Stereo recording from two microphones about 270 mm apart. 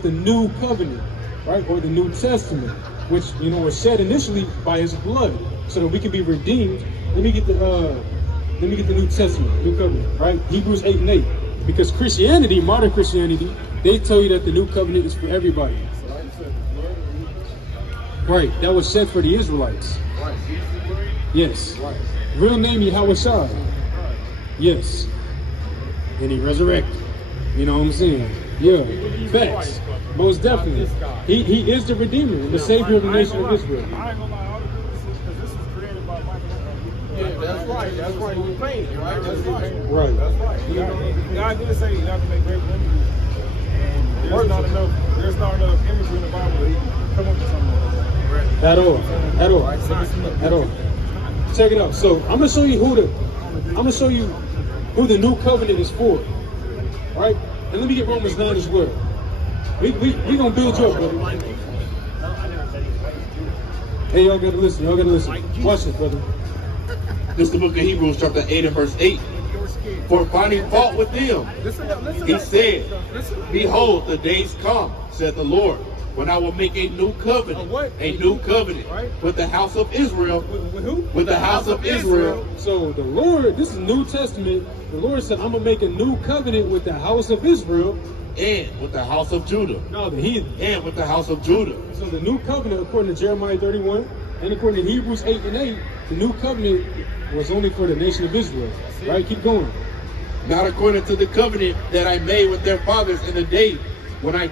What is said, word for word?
the new covenant, right, or the New Testament, which, you know, was shed initially by his blood, so that we can be redeemed. Let me get the uh, let me get the New Testament, New Covenant, right? Hebrews eight and eight. Because Christianity, modern Christianity, they tell you that the New Covenant is for everybody. Right, that was set for the Israelites. Yes. Real name Yahweh. Yes. And he resurrected. You know what I'm saying? Yeah. Facts. Most definitely. He he is the Redeemer and the Savior of the nation of Israel. Yeah, that's right. That's right. He painted, right? That's right. Right. That's right. God did say you have to make great images, and there's not enough. There's not enough imagery in the Bible to come up with something like that. At all. At all. At all. Check it out. So I'm gonna show you who the. I'm gonna show you who the new covenant is for. Right? And let me get Romans nine as well. We we we gonna build you up, brother. Hey, y'all gotta listen. Y'all gotta listen. Watch it, brother. This is the book of Hebrews, chapter eight and verse eight. For finding fault with them, he said, behold, the days come, said the Lord, when I will make a new covenant, a new covenant with the house of Israel, with the house of Israel. So the Lord, this is New Testament, the Lord said, I'm going to make a new covenant with the house of Israel. And with the house of Judah. No, the heathen. And with the house of Judah. So the new covenant, according to Jeremiah thirty-one, and according to Hebrews eight and eight, the new covenant was only for the nation of Israel. Right? Keep going. Not according to the covenant that I made with their fathers in the day when I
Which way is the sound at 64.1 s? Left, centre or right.
Left.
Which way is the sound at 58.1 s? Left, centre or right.
Left.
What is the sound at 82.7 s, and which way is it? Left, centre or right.
A man's voice, left.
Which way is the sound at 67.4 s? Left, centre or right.
Left.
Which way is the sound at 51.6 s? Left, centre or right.
Left.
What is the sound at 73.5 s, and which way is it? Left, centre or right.
A man's voice, left.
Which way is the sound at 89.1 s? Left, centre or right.
Left.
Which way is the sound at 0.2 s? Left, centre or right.
Left.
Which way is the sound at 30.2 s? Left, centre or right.
Left.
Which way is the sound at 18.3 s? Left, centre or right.
Left.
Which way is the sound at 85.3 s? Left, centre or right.
Left.